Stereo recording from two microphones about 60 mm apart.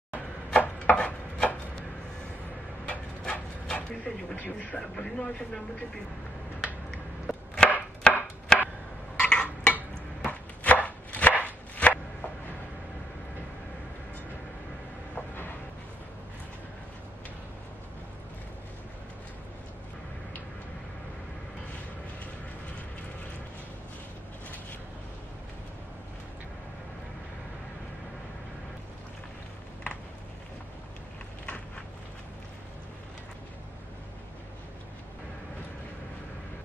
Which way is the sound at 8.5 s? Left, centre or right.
Centre.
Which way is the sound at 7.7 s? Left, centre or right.
Left.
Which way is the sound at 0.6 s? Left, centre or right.
Left.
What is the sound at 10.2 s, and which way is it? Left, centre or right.
Chopping, left.